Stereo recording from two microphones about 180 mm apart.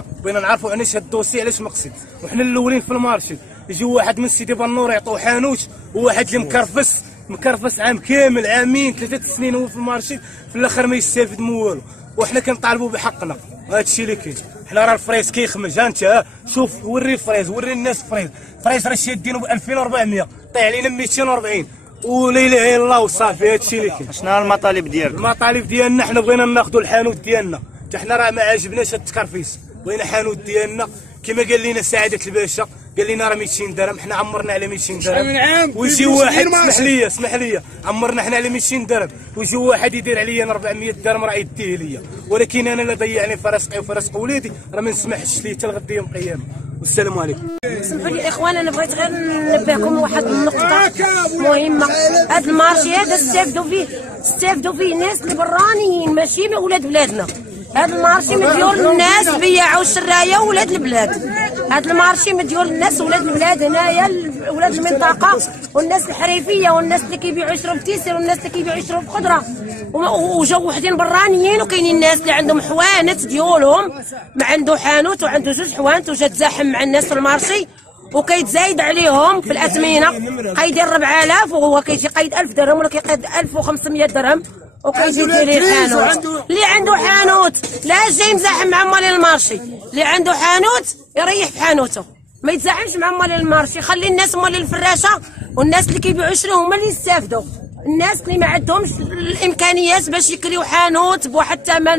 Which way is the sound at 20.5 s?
Centre (ahead or behind).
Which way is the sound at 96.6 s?
10° right (ahead or behind).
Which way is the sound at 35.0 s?
55° right (ahead or behind).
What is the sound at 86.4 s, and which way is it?
Speech, 5° right (ahead or behind).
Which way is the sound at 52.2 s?
5° right (ahead or behind).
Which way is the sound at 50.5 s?
55° right (ahead or behind).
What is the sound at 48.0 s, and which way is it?
A man's voice, 5° left (ahead or behind).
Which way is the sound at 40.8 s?
5° right (ahead or behind).